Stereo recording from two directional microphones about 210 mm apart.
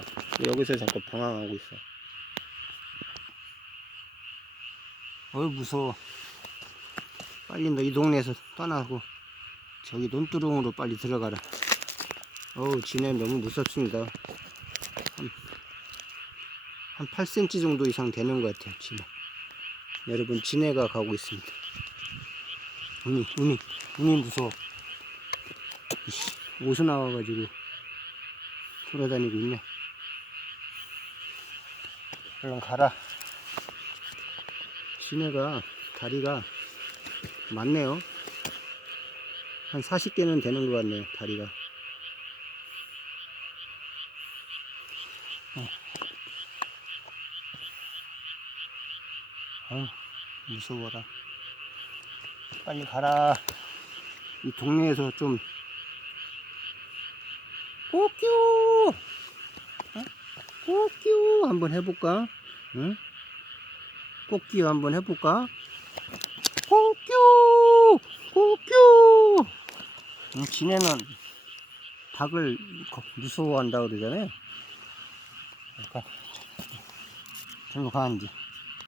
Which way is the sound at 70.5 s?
5° left (ahead or behind).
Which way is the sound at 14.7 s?
40° right (ahead or behind).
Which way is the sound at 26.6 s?
10° left (ahead or behind).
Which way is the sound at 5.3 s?
Centre (ahead or behind).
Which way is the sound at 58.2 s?
10° left (ahead or behind).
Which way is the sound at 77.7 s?
15° left (ahead or behind).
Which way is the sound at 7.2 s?
Centre (ahead or behind).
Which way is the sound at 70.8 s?
30° left (ahead or behind).